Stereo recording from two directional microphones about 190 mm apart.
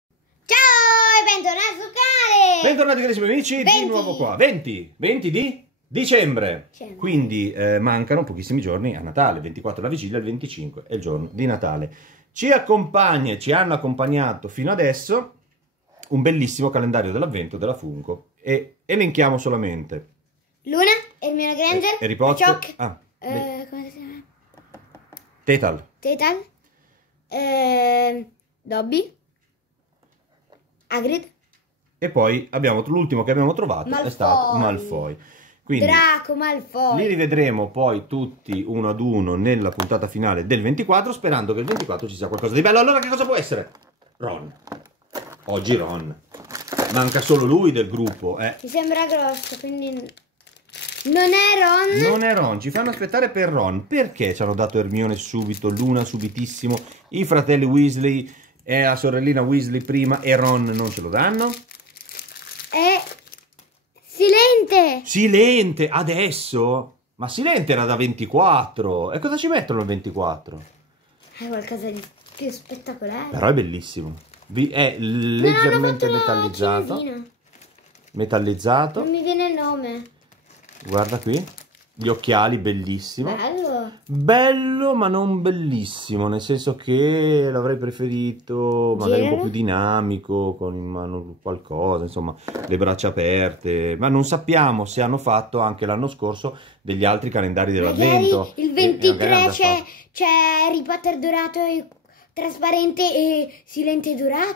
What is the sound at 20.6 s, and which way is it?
A child's voice, 50° left (ahead or behind).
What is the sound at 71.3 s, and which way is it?
Speech, 55° left (ahead or behind).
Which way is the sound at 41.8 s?
25° right (ahead or behind).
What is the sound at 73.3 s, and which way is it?
Speech, 25° right (ahead or behind).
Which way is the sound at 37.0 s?
40° right (ahead or behind).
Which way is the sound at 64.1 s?
55° left (ahead or behind).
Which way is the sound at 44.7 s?
15° right (ahead or behind).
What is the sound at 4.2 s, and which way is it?
Speech, 40° right (ahead or behind).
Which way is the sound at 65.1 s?
40° right (ahead or behind).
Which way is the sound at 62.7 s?
55° left (ahead or behind).